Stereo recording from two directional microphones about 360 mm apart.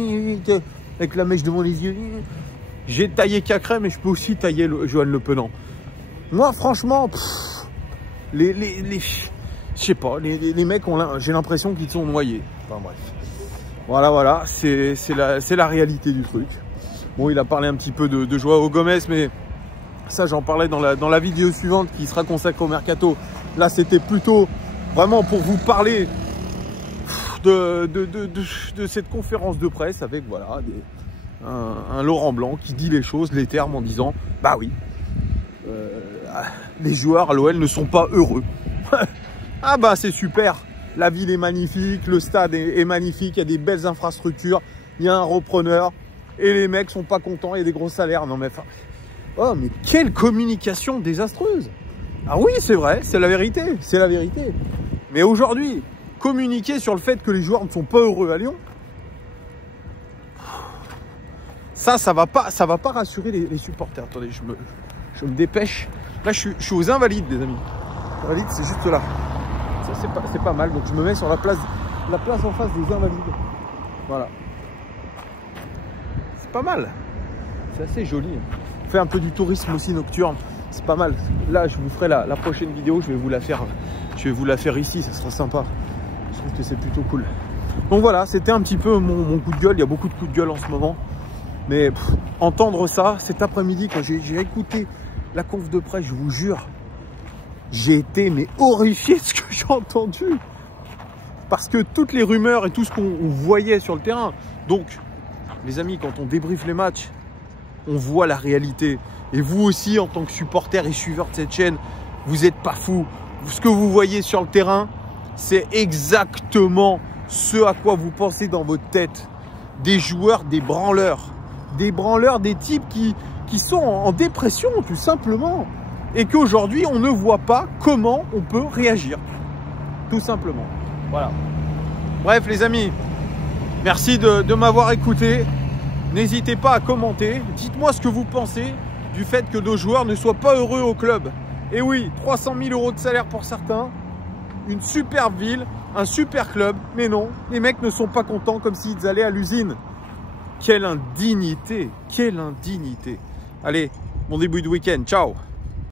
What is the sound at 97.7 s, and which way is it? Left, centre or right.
Speech, centre.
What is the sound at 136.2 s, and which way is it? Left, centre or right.
Speech, centre.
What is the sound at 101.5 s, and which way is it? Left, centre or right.
Speech, centre.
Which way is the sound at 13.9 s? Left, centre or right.
Centre.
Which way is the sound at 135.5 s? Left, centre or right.
Left.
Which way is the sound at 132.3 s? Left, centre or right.
Centre.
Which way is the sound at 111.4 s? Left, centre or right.
Centre.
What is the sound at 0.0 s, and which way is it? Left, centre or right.
A man's voice, centre.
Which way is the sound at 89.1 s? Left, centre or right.
Centre.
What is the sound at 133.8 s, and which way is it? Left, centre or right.
Speech, centre.